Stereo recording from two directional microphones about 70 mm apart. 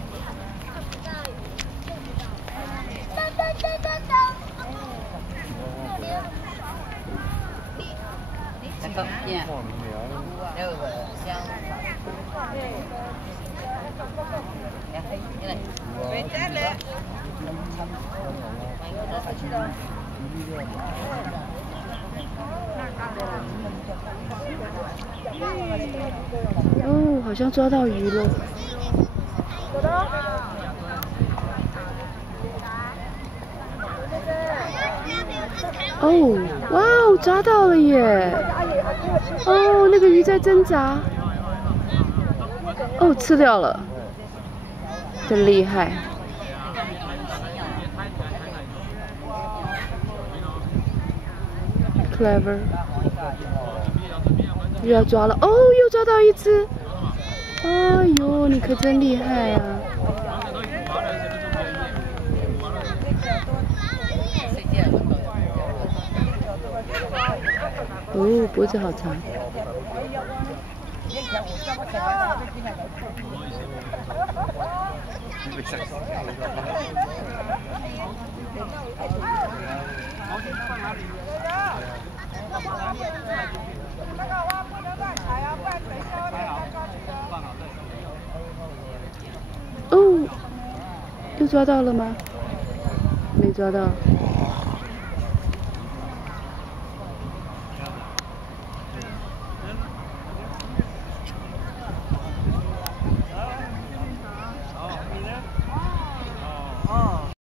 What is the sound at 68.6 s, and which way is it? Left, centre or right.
Speech, centre.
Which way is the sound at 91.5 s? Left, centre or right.
Centre.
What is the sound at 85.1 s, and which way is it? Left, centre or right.
Vehicle, right.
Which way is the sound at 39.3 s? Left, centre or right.
Centre.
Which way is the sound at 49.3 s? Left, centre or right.
Right.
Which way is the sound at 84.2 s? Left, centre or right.
Right.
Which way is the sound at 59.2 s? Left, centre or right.
Centre.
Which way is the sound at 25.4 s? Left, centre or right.
Right.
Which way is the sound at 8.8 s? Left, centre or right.
Right.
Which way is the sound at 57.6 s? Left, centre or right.
Centre.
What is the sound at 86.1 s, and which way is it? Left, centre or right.
Vehicle, right.